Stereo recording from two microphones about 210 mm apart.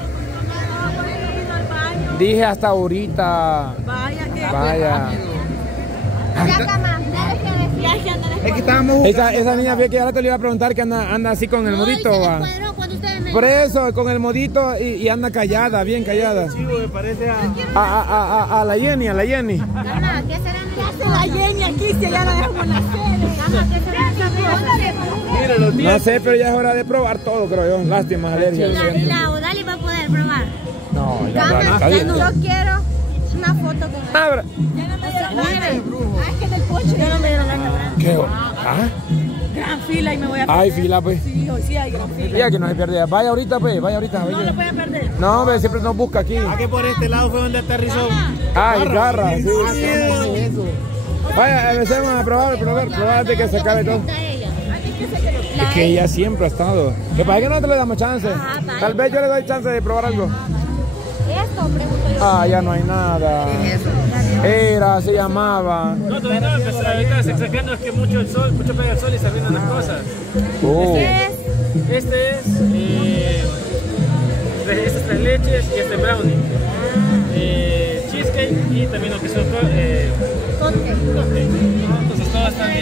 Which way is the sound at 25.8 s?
30° right (ahead or behind).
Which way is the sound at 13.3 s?
25° right (ahead or behind).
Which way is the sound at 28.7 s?
65° right (ahead or behind).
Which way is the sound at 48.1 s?
Centre (ahead or behind).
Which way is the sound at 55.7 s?
35° right (ahead or behind).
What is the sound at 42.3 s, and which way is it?
Speech, 15° left (ahead or behind).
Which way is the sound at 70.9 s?
55° right (ahead or behind).